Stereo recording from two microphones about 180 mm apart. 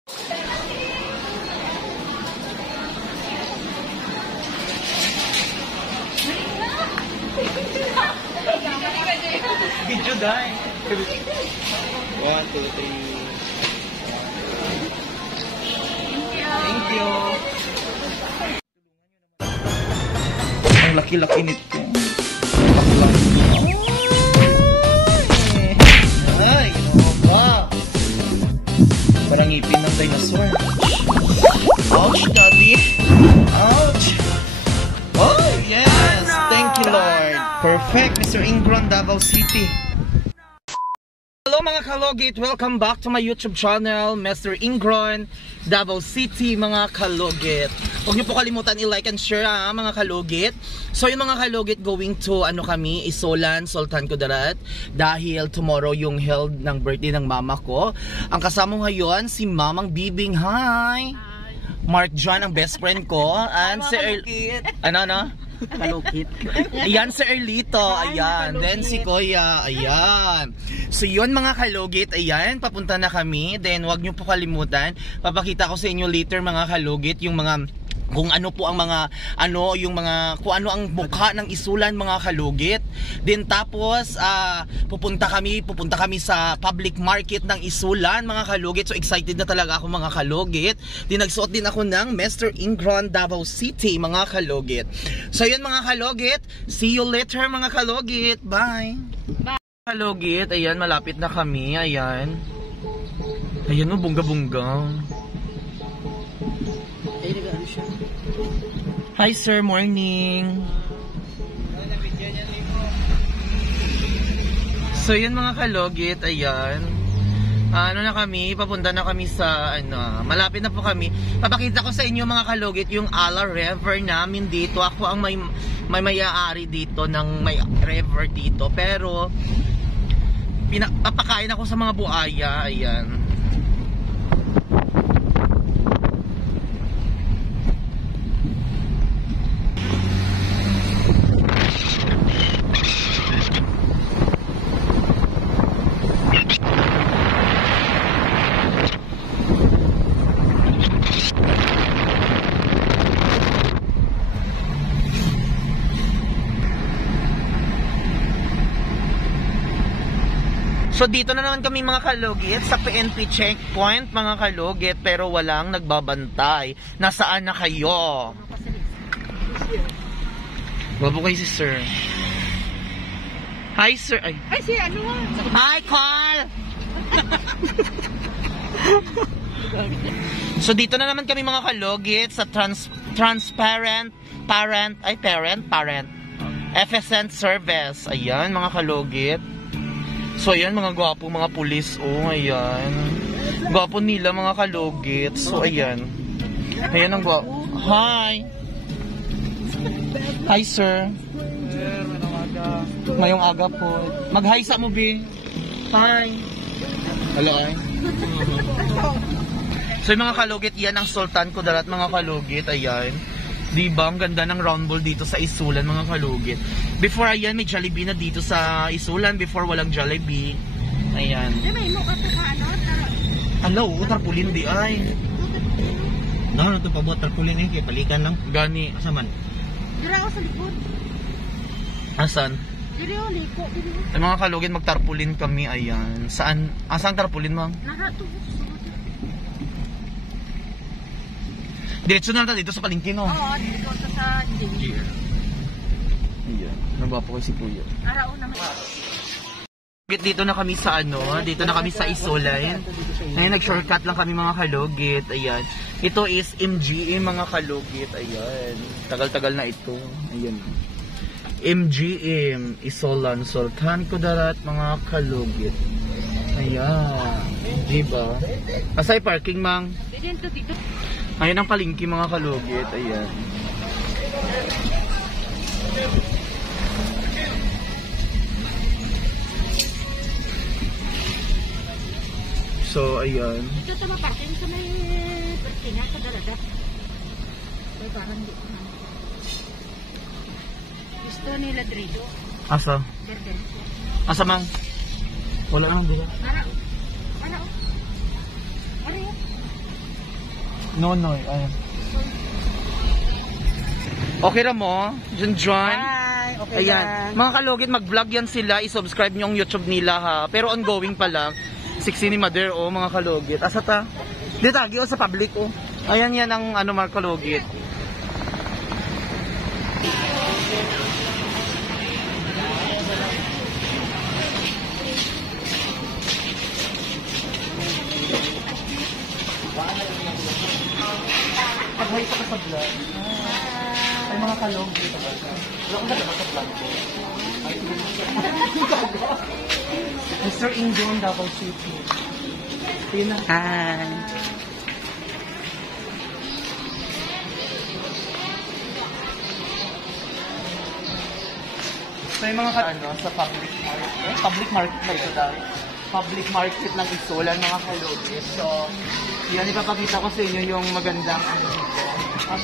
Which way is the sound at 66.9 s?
10° right (ahead or behind).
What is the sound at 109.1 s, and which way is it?
A woman's voice, 45° right (ahead or behind).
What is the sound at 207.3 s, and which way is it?
Speech, 60° right (ahead or behind).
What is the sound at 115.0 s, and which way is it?
A man's voice, centre (ahead or behind).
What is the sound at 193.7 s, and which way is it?
Speech, 5° left (ahead or behind).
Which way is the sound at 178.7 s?
55° right (ahead or behind).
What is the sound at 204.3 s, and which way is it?
A man's voice, 60° right (ahead or behind).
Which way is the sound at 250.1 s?
Centre (ahead or behind).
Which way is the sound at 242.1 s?
5° right (ahead or behind).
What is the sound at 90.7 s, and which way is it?
Speech, centre (ahead or behind).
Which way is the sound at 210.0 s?
Centre (ahead or behind).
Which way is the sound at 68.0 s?
10° right (ahead or behind).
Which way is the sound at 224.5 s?
10° left (ahead or behind).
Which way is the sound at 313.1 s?
15° left (ahead or behind).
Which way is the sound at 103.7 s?
Centre (ahead or behind).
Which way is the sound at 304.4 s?
Centre (ahead or behind).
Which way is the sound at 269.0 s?
15° right (ahead or behind).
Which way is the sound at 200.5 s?
50° right (ahead or behind).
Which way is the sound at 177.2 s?
65° right (ahead or behind).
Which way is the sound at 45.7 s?
5° left (ahead or behind).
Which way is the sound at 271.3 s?
5° right (ahead or behind).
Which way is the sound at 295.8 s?
25° left (ahead or behind).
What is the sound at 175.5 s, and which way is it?
Speech, 25° right (ahead or behind).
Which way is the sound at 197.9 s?
40° right (ahead or behind).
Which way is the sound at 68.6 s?
30° right (ahead or behind).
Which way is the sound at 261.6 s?
5° right (ahead or behind).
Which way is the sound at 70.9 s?
15° right (ahead or behind).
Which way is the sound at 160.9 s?
5° right (ahead or behind).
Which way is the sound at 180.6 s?
Centre (ahead or behind).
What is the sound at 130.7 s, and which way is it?
A man's voice, centre (ahead or behind).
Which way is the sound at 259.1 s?
Centre (ahead or behind).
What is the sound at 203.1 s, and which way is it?
Speech, 55° right (ahead or behind).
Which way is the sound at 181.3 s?
Centre (ahead or behind).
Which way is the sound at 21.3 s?
Centre (ahead or behind).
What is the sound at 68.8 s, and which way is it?
Speech, 45° right (ahead or behind).